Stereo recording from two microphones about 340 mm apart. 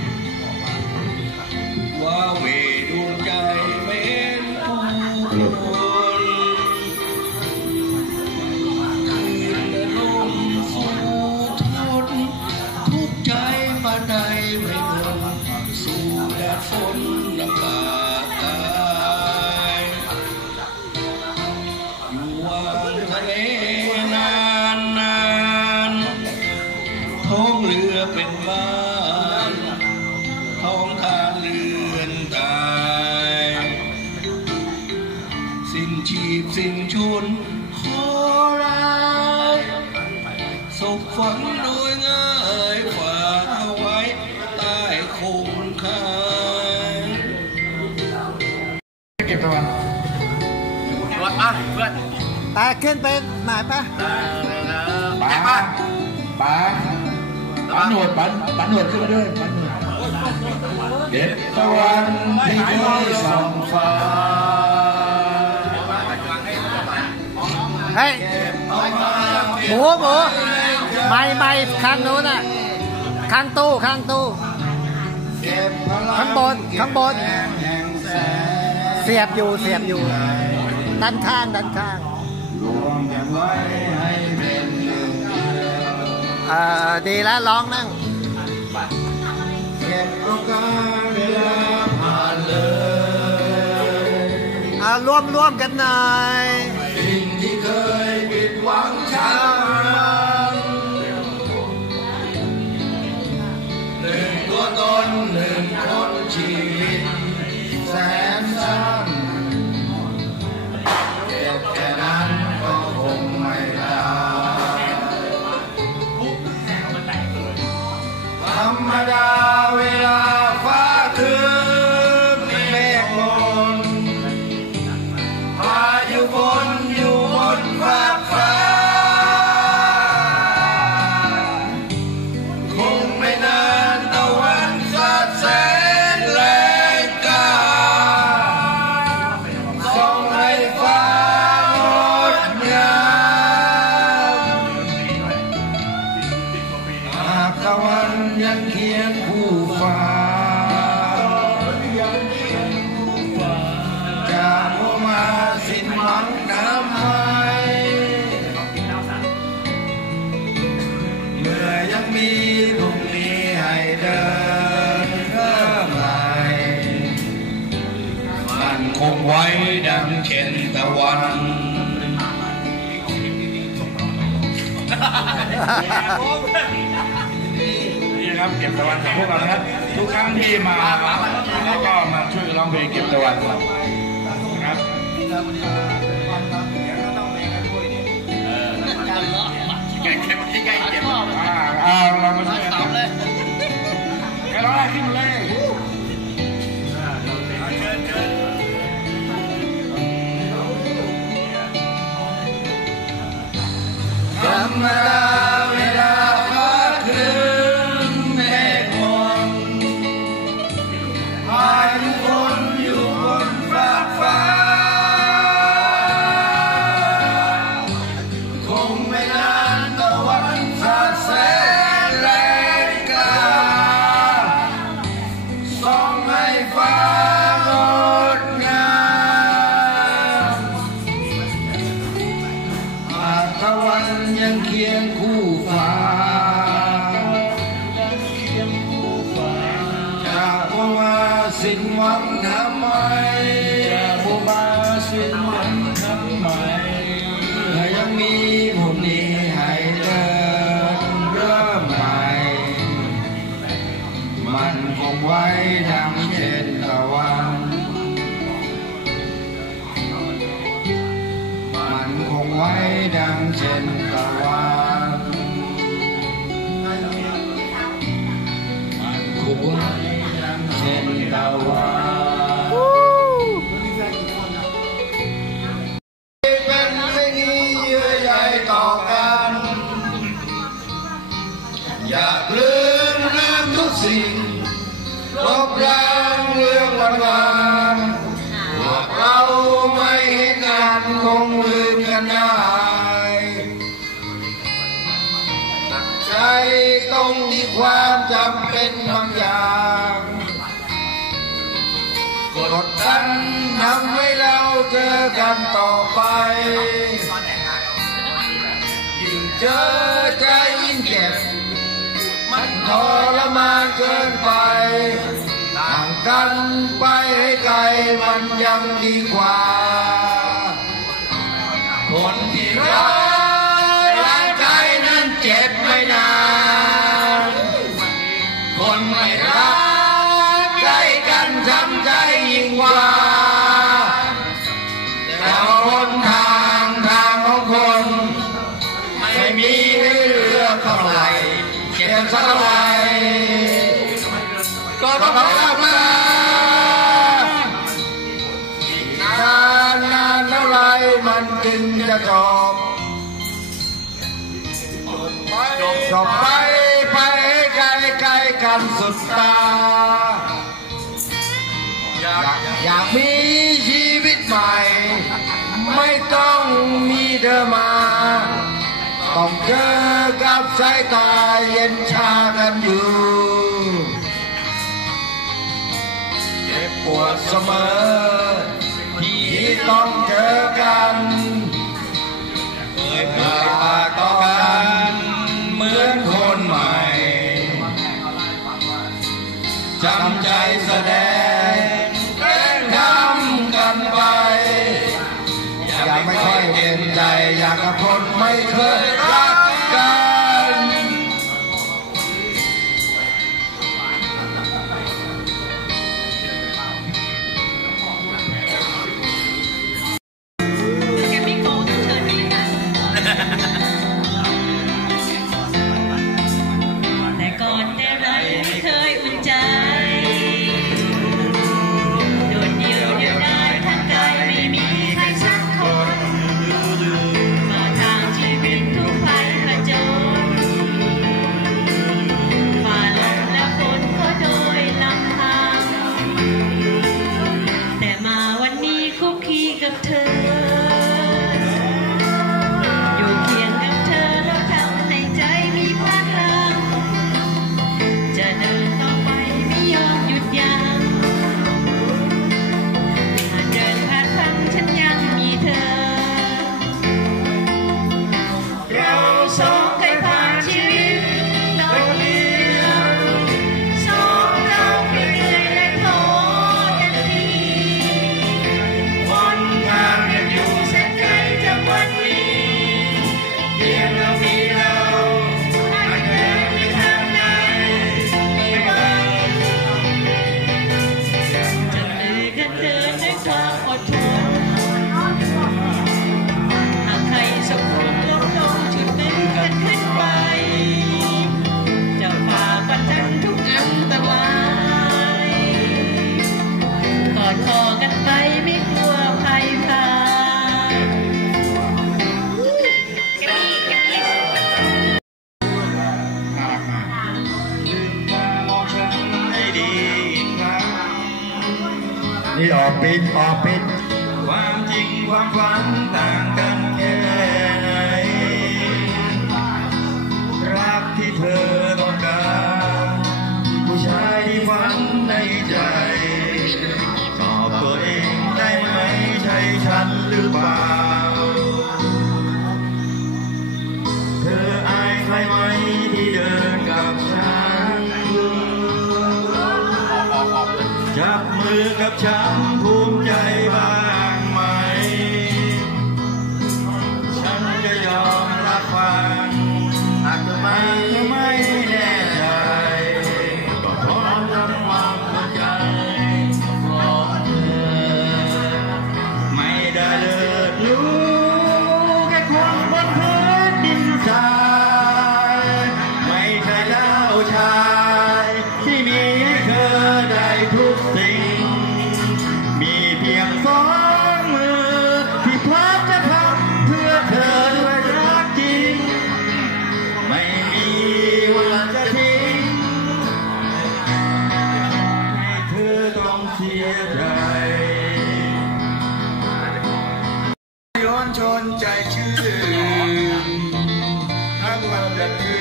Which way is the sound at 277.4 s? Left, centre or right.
Centre.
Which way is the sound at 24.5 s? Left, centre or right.
Centre.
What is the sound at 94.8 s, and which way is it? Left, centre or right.
Speech, centre.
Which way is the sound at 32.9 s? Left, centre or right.
Centre.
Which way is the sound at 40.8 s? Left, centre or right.
Centre.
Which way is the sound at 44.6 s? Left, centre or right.
Centre.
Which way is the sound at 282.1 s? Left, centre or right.
Centre.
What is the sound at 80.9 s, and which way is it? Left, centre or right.
Speech, centre.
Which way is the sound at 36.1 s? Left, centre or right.
Centre.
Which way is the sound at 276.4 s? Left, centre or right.
Centre.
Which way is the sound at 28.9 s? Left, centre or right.
Centre.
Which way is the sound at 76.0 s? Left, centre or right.
Centre.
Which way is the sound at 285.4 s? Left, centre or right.
Centre.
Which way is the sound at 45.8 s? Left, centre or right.
Centre.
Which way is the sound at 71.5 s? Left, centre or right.
Centre.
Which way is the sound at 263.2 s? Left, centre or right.
Centre.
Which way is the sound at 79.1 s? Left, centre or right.
Centre.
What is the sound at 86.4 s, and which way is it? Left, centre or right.
Music, centre.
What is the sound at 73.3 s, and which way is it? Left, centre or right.
Music, centre.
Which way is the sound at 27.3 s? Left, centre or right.
Centre.